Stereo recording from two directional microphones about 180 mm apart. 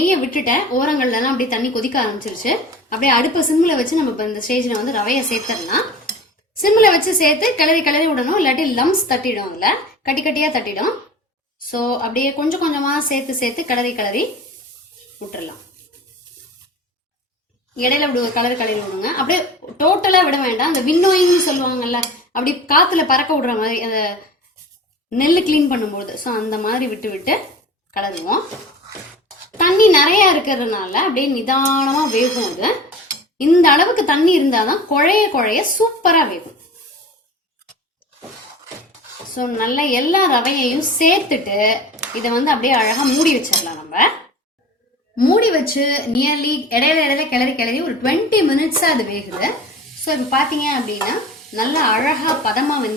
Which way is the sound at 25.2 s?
50° left (ahead or behind).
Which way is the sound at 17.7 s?
50° left (ahead or behind).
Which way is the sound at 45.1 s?
55° left (ahead or behind).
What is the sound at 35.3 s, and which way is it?
A woman's voice, 50° left (ahead or behind).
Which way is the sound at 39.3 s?
50° left (ahead or behind).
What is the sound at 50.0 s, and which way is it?
A woman's voice, 50° left (ahead or behind).